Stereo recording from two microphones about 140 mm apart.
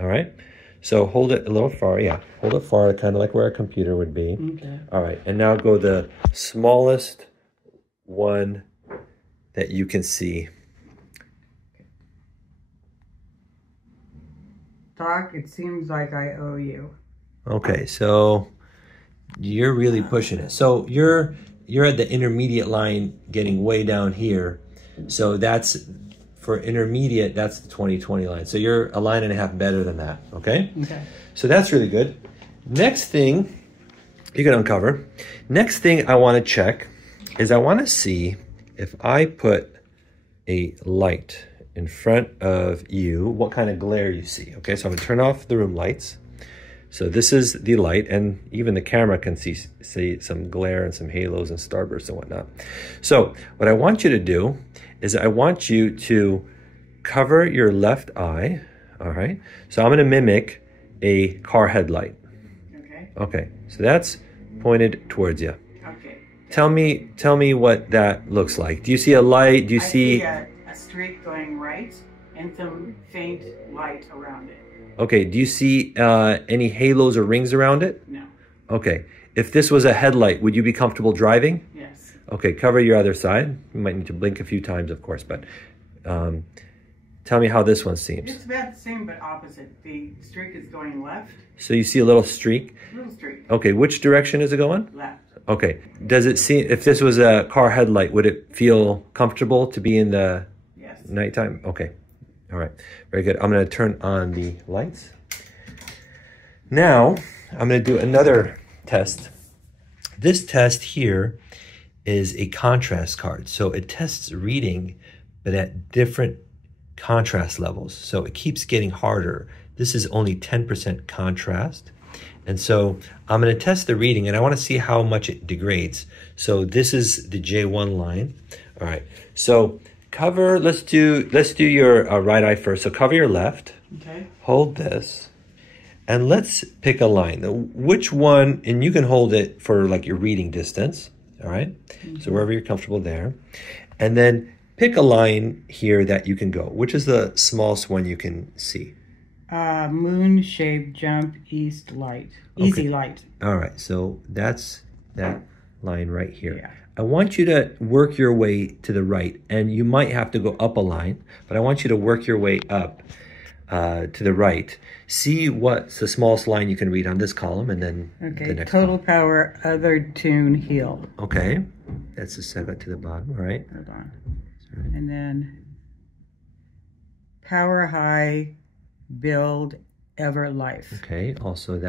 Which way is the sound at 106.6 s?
15° left (ahead or behind).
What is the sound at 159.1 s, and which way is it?
Speech, centre (ahead or behind).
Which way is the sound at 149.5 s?
35° left (ahead or behind).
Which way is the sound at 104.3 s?
20° left (ahead or behind).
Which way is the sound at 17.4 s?
Centre (ahead or behind).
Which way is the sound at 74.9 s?
10° right (ahead or behind).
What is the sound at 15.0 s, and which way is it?
Speech, 20° left (ahead or behind).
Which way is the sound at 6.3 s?
Centre (ahead or behind).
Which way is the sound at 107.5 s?
Centre (ahead or behind).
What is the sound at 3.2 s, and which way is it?
Speech, 45° right (ahead or behind).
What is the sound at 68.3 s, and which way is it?
Speech, 10° right (ahead or behind).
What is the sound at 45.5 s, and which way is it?
Speech, 5° right (ahead or behind).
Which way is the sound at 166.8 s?
Centre (ahead or behind).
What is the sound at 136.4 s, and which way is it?
Speech, 10° right (ahead or behind).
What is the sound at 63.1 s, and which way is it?
Speech, 5° right (ahead or behind).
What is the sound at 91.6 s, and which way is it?
Speech, 10° right (ahead or behind).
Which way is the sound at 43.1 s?
25° left (ahead or behind).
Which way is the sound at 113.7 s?
10° right (ahead or behind).